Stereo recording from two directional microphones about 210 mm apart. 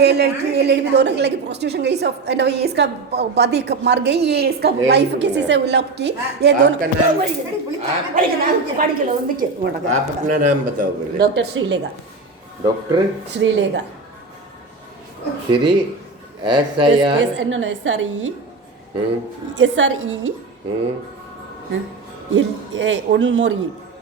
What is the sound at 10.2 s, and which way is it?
A man's voice, 40° right (ahead or behind).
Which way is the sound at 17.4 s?
65° right (ahead or behind).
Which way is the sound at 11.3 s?
60° right (ahead or behind).